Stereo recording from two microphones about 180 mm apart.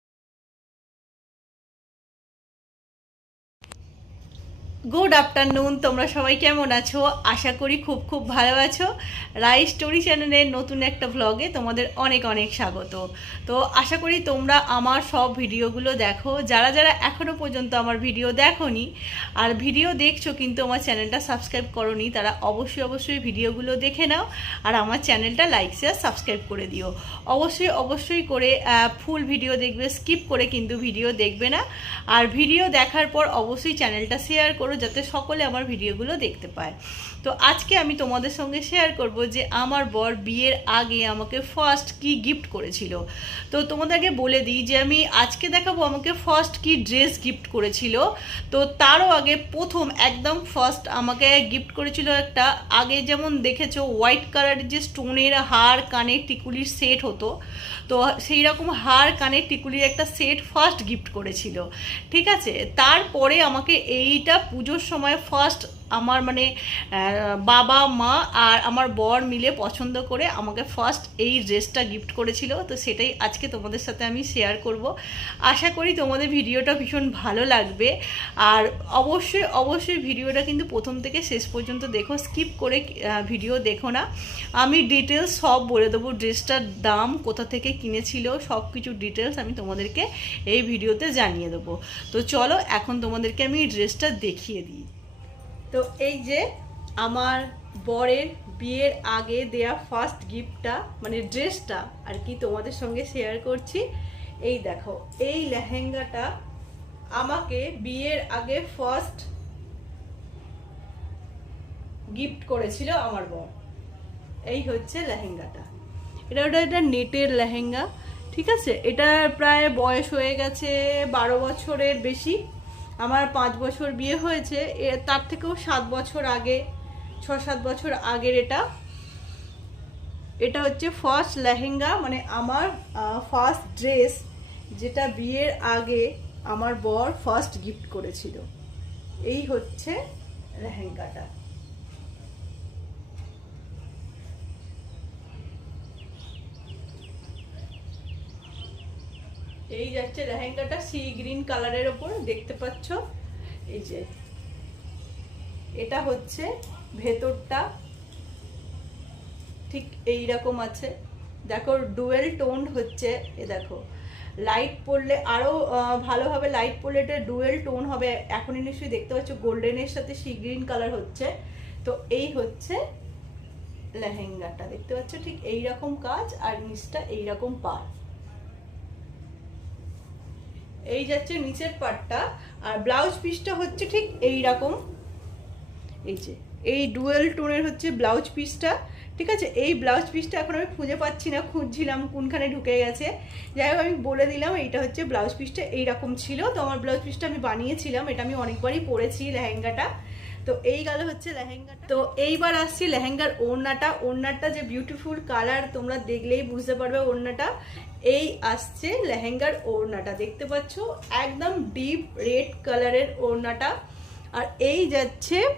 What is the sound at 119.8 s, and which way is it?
A woman's voice, 10° left (ahead or behind).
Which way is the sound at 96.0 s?
Centre (ahead or behind).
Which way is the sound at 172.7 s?
10° right (ahead or behind).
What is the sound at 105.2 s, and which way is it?
A woman's voice, 10° left (ahead or behind).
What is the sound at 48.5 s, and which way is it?
A woman's voice, 5° left (ahead or behind).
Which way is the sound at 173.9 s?
10° right (ahead or behind).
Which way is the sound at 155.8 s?
10° right (ahead or behind).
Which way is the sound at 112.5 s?
Centre (ahead or behind).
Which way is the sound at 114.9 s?
10° left (ahead or behind).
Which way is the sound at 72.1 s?
5° left (ahead or behind).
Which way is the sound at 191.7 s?
5° left (ahead or behind).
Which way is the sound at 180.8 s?
5° left (ahead or behind).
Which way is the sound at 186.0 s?
Centre (ahead or behind).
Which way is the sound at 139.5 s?
15° left (ahead or behind).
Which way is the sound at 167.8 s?
5° right (ahead or behind).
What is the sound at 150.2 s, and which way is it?
A woman's voice, 5° left (ahead or behind).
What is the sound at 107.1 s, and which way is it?
A woman's voice, 5° left (ahead or behind).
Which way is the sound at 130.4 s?
5° left (ahead or behind).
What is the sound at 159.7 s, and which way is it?
A woman's voice, 5° right (ahead or behind).